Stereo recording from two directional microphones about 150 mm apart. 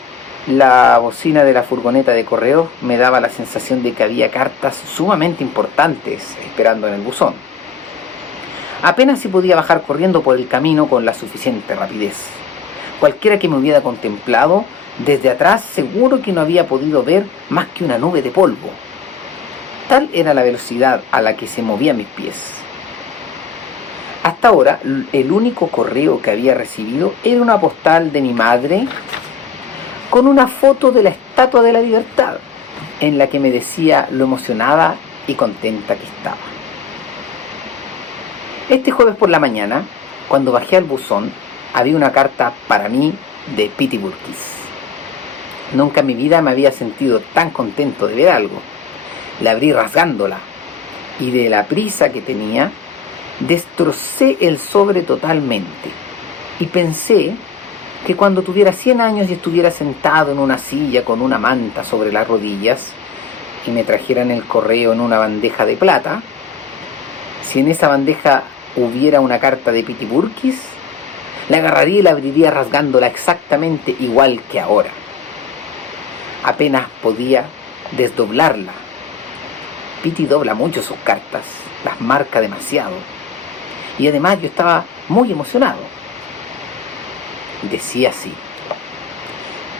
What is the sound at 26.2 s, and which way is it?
Speech, 20° left (ahead or behind).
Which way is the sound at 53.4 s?
10° left (ahead or behind).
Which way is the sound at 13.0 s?
10° left (ahead or behind).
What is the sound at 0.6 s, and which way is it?
Speech, 10° left (ahead or behind).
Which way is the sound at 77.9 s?
15° left (ahead or behind).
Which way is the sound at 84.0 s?
15° left (ahead or behind).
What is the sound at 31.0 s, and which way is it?
A woman's voice, 15° left (ahead or behind).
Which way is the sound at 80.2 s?
10° left (ahead or behind).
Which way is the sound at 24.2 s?
15° left (ahead or behind).